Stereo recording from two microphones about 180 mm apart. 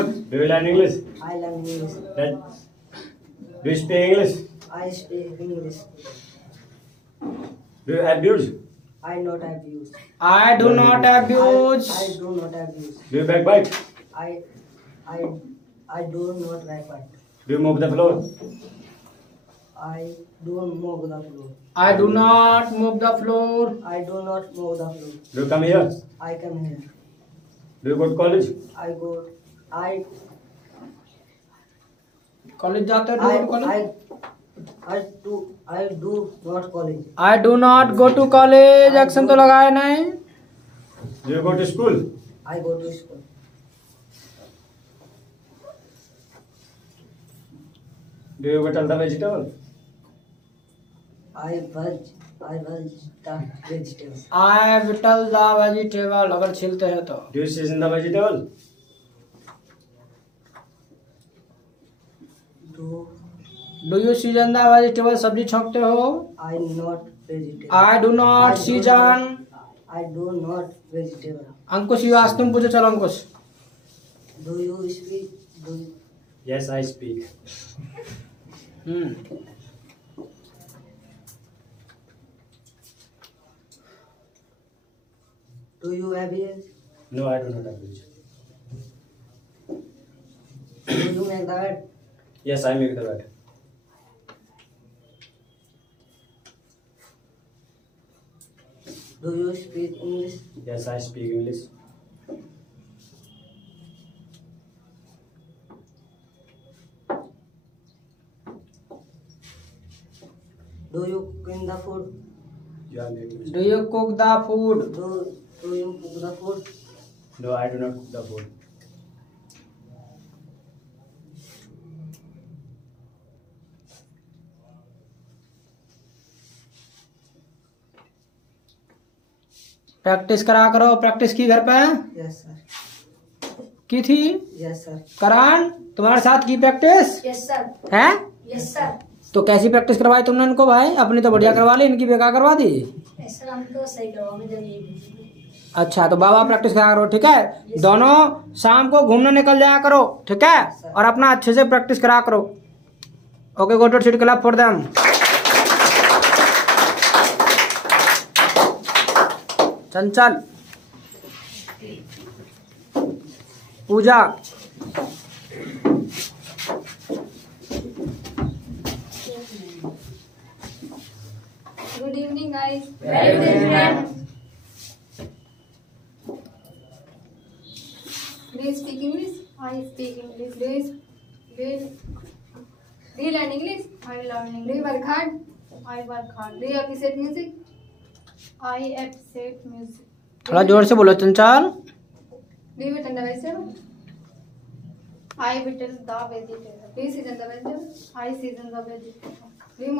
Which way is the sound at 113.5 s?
25° left (ahead or behind).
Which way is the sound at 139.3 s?
30° right (ahead or behind).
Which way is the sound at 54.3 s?
30° left (ahead or behind).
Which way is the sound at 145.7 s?
30° right (ahead or behind).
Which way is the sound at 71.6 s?
30° left (ahead or behind).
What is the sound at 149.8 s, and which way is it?
Speech, 10° right (ahead or behind).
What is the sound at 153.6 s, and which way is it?
Speech, 5° left (ahead or behind).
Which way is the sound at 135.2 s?
30° left (ahead or behind).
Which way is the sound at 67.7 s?
30° left (ahead or behind).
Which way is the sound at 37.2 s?
5° right (ahead or behind).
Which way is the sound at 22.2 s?
30° left (ahead or behind).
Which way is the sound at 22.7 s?
50° left (ahead or behind).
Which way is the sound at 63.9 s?
25° left (ahead or behind).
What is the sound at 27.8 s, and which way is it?
A man's voice, 10° left (ahead or behind).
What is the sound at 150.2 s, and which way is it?
Speech, 5° left (ahead or behind).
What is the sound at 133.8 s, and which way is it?
Speech, 40° left (ahead or behind).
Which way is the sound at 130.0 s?
20° left (ahead or behind).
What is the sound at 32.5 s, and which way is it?
A man's voice, 40° left (ahead or behind).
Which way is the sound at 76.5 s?
10° left (ahead or behind).